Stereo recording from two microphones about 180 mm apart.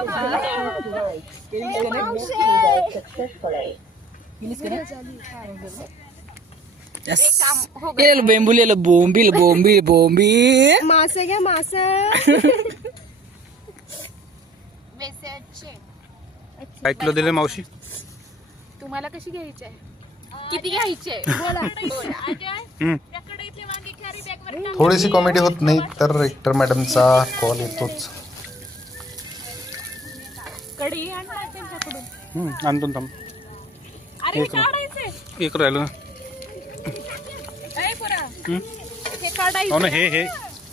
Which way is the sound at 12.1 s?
90° right.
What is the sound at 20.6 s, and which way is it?
A woman's voice, 25° right (ahead or behind).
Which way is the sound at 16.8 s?
Centre (ahead or behind).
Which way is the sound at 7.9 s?
55° right (ahead or behind).